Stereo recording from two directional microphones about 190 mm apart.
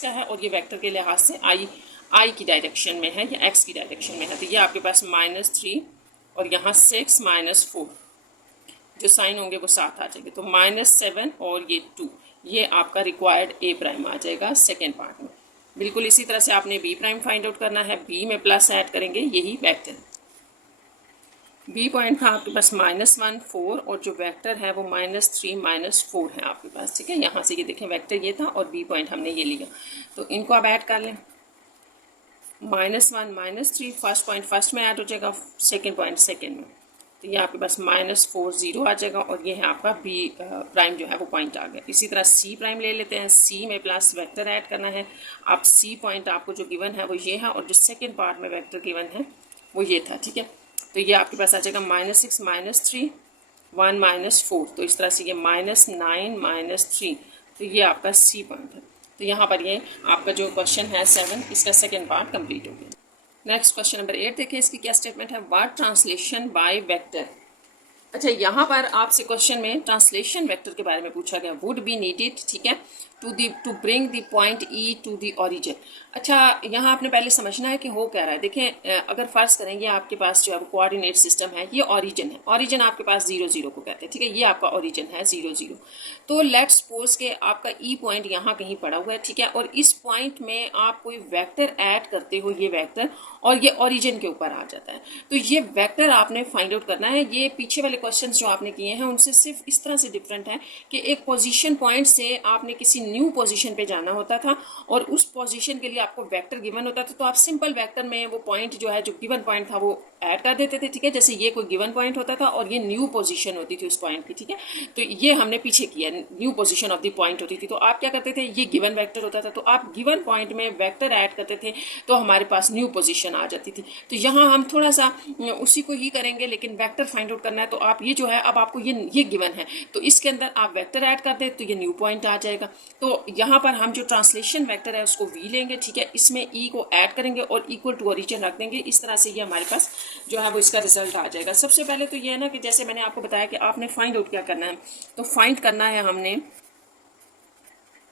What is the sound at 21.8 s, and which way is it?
Speech, 45° right (ahead or behind).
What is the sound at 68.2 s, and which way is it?
A woman's voice, 10° right (ahead or behind).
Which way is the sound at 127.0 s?
40° right (ahead or behind).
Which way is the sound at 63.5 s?
40° right (ahead or behind).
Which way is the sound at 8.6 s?
40° right (ahead or behind).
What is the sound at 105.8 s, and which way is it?
A woman's voice, 40° right (ahead or behind).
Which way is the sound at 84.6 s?
40° right (ahead or behind).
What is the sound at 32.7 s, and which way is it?
Speech, 45° right (ahead or behind).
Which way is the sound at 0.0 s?
40° right (ahead or behind).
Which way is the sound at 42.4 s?
45° right (ahead or behind).